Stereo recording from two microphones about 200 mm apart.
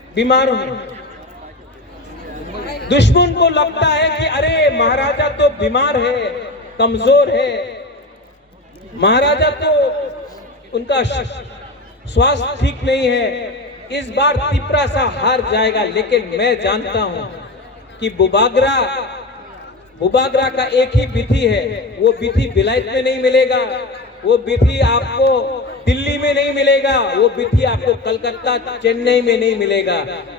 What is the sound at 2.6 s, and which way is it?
A man's voice, 55° left (ahead or behind).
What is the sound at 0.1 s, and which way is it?
A man's voice, 60° left (ahead or behind).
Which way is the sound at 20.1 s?
60° left (ahead or behind).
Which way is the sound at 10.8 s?
60° left (ahead or behind).